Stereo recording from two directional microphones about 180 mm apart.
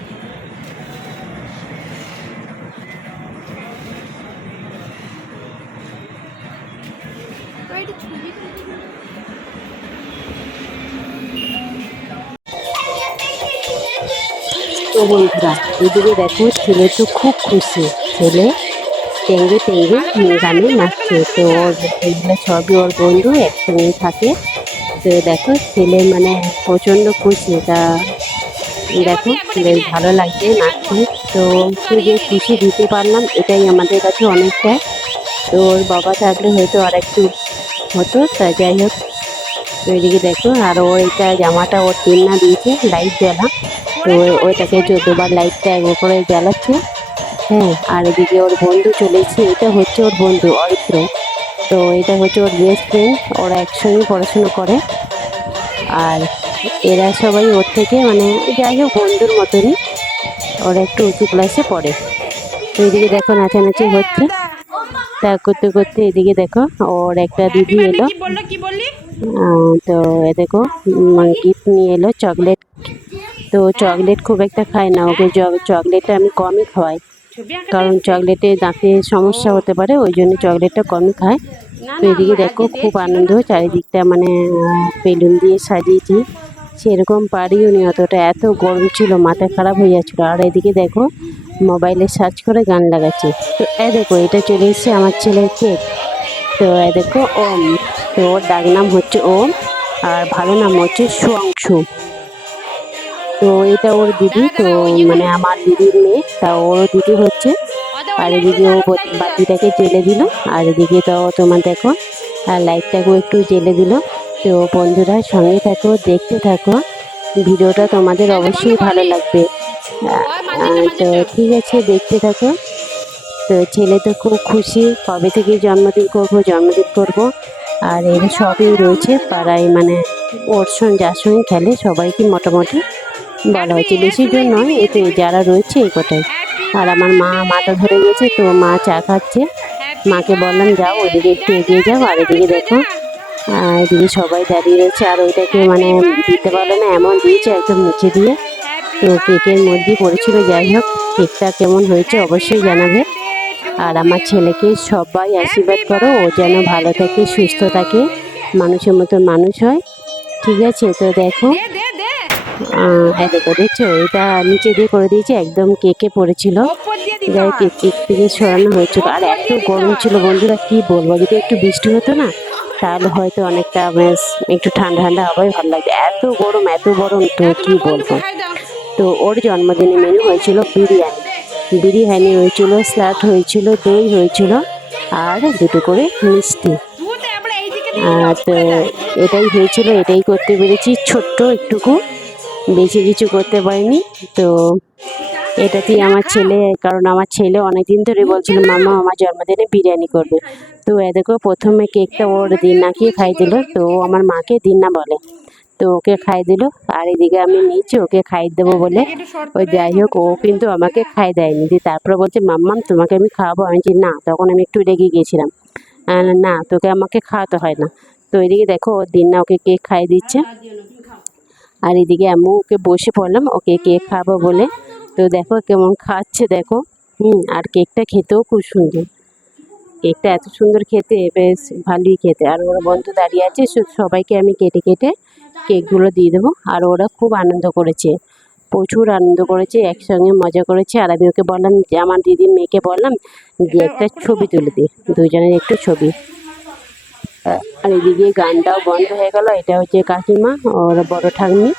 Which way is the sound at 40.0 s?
Centre (ahead or behind).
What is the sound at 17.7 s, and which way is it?
Speech, 30° right (ahead or behind).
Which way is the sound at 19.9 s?
Centre (ahead or behind).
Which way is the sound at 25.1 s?
Centre (ahead or behind).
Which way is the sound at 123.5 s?
Centre (ahead or behind).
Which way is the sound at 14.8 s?
5° right (ahead or behind).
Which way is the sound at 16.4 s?
Centre (ahead or behind).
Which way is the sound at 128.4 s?
15° left (ahead or behind).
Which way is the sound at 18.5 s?
30° right (ahead or behind).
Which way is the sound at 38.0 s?
Centre (ahead or behind).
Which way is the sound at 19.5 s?
30° right (ahead or behind).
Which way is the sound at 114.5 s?
5° right (ahead or behind).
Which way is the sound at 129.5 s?
Centre (ahead or behind).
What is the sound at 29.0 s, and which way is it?
Speech, centre (ahead or behind).